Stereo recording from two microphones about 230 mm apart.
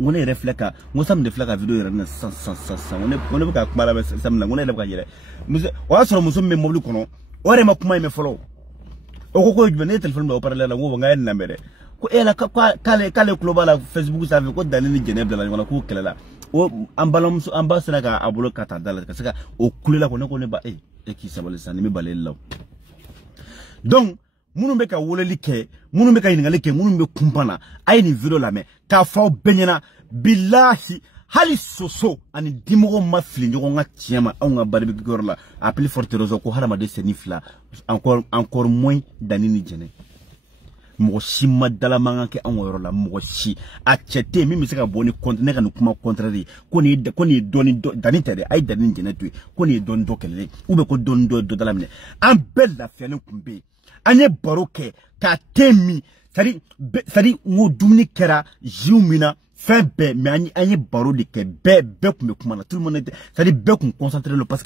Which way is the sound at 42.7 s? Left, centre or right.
Centre.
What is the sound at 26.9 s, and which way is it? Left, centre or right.
Speech, centre.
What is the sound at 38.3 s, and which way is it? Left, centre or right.
Speech, centre.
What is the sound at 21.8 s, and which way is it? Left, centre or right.
Speech, centre.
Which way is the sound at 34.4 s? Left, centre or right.
Centre.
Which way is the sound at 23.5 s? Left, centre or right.
Centre.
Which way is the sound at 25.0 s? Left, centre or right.
Centre.